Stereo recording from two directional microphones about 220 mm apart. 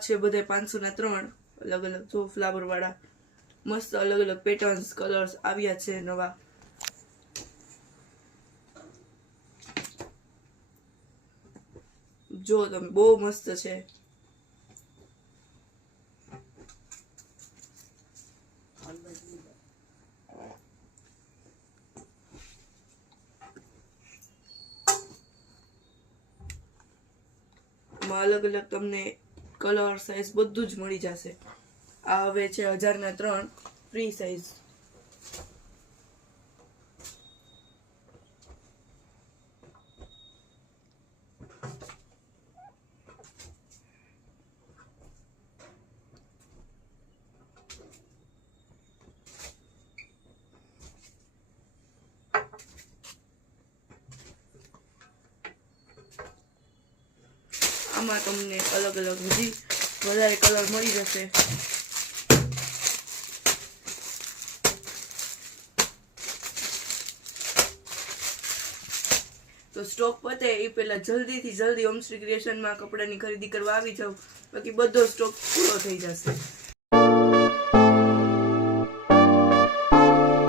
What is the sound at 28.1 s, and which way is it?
Speech, 25° left (ahead or behind).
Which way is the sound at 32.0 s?
30° left (ahead or behind).